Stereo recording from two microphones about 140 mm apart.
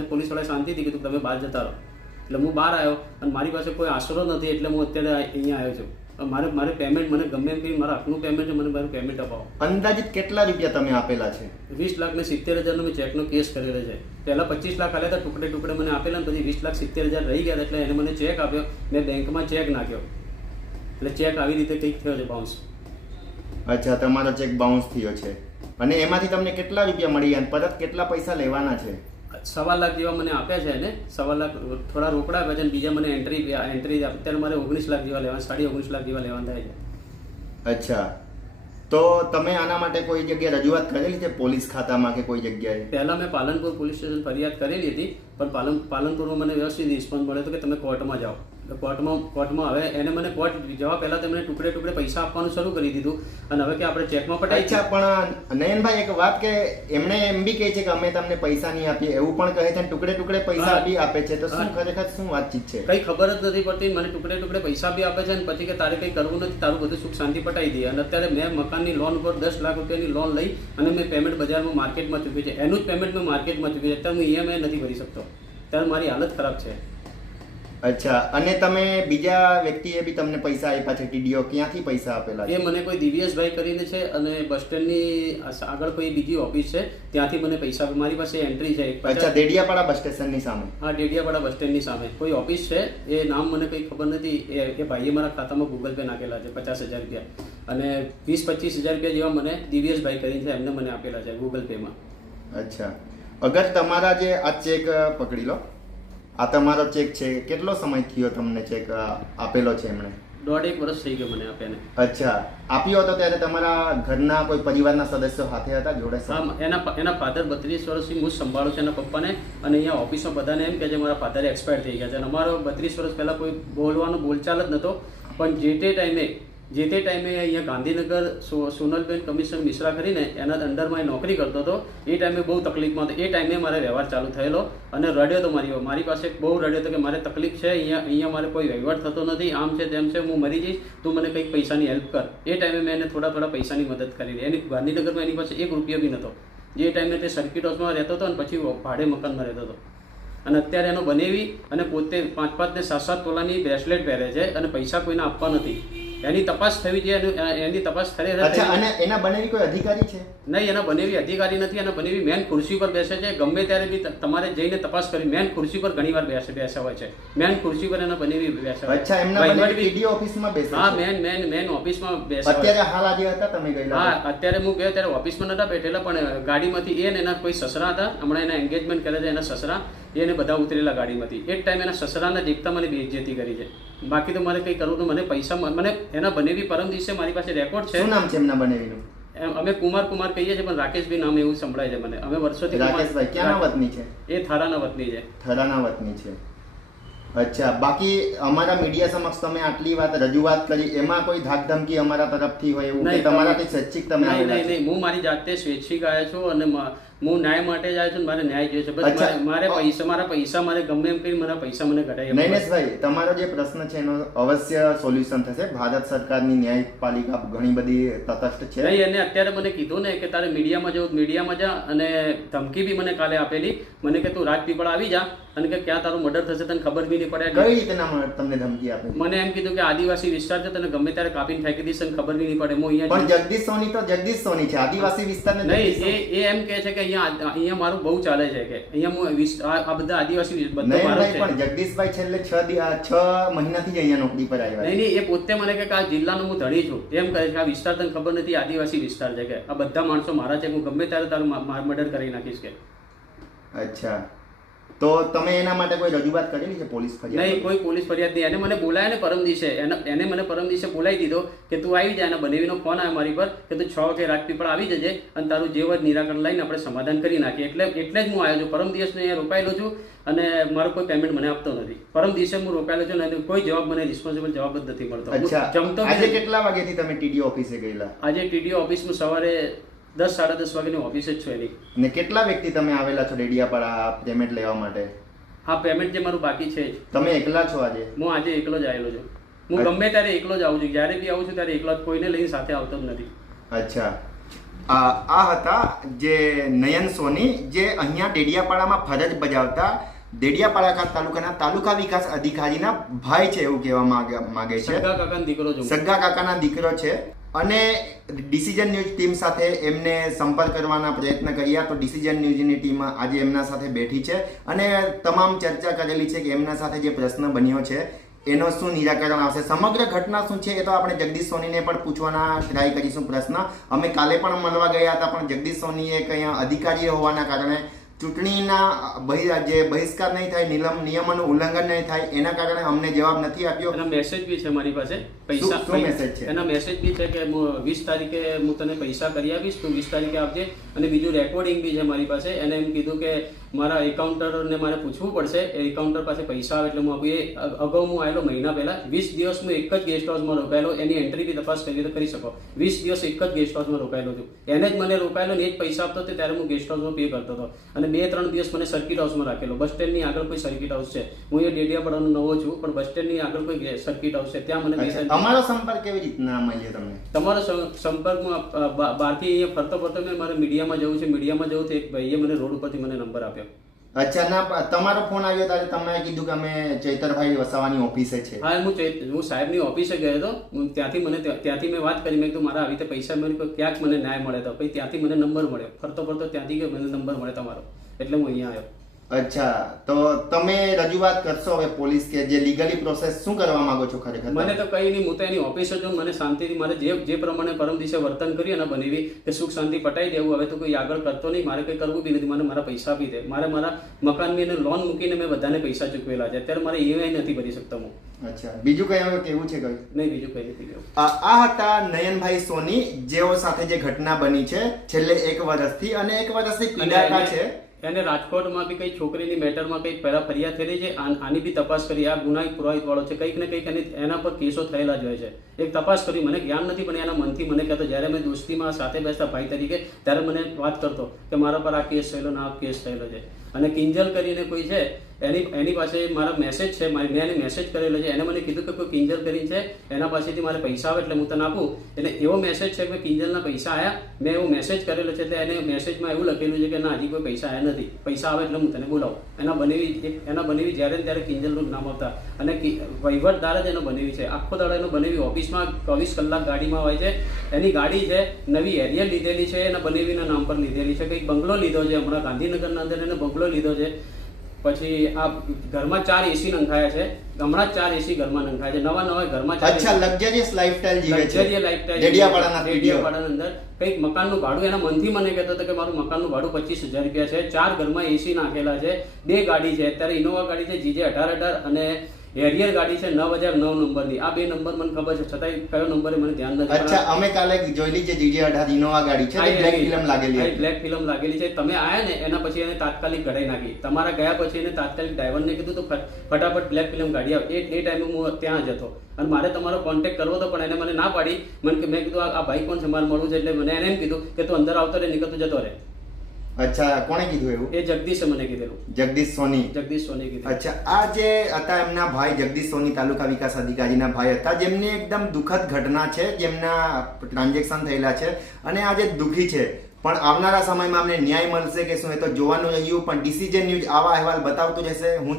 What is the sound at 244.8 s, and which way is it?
Speech, 15° left (ahead or behind).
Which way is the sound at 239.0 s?
10° left (ahead or behind).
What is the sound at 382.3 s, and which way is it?
A man's voice, 15° left (ahead or behind).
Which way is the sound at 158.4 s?
25° right (ahead or behind).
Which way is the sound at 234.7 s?
15° right (ahead or behind).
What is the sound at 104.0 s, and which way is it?
A man's voice, 5° right (ahead or behind).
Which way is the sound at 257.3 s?
15° left (ahead or behind).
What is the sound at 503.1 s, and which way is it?
A man's voice, 20° left (ahead or behind).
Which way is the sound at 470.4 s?
5° right (ahead or behind).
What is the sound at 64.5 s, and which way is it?
A man's voice, 25° left (ahead or behind).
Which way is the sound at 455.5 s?
20° left (ahead or behind).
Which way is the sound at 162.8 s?
10° left (ahead or behind).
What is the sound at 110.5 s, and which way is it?
A man's voice, 10° left (ahead or behind).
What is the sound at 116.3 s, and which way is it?
A man's voice, 5° left (ahead or behind).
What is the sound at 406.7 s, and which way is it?
A man's voice, 20° left (ahead or behind).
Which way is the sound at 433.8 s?
20° left (ahead or behind).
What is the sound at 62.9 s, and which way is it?
A man's voice, 20° left (ahead or behind).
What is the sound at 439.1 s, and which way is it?
Speech, 20° left (ahead or behind).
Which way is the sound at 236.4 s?
10° left (ahead or behind).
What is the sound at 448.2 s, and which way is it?
Speech, 20° left (ahead or behind).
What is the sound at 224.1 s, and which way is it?
A man's voice, 10° left (ahead or behind).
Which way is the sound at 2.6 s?
25° left (ahead or behind).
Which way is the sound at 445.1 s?
20° left (ahead or behind).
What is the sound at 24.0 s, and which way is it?
A man's voice, 10° right (ahead or behind).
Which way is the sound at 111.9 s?
20° right (ahead or behind).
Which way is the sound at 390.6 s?
10° right (ahead or behind).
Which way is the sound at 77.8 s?
5° right (ahead or behind).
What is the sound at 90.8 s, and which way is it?
Speech, 25° left (ahead or behind).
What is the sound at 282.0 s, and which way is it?
Speech, 15° right (ahead or behind).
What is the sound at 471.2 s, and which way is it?
Speech, 20° left (ahead or behind).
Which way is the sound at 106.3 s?
5° right (ahead or behind).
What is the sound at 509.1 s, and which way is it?
Speech, 10° right (ahead or behind).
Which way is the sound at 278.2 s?
15° left (ahead or behind).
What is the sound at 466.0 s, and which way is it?
Speech, 20° left (ahead or behind).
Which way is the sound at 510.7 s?
15° right (ahead or behind).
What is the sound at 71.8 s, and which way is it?
Speech, 20° left (ahead or behind).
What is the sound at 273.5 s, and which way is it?
Speech, 15° left (ahead or behind).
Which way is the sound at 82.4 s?
25° left (ahead or behind).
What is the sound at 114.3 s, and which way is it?
A man's voice, 20° right (ahead or behind).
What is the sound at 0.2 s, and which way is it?
Speech, 20° left (ahead or behind).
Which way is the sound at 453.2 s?
20° left (ahead or behind).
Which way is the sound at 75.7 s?
25° left (ahead or behind).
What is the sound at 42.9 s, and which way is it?
A man's voice, 20° left (ahead or behind).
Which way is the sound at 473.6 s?
20° left (ahead or behind).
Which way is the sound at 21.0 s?
20° left (ahead or behind).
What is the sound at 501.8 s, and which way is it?
A man's voice, 20° left (ahead or behind).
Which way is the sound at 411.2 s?
10° right (ahead or behind).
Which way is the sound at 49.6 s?
20° left (ahead or behind).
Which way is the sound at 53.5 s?
20° left (ahead or behind).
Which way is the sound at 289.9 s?
15° left (ahead or behind).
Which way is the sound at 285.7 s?
15° left (ahead or behind).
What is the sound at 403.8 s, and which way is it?
A man's voice, 20° left (ahead or behind).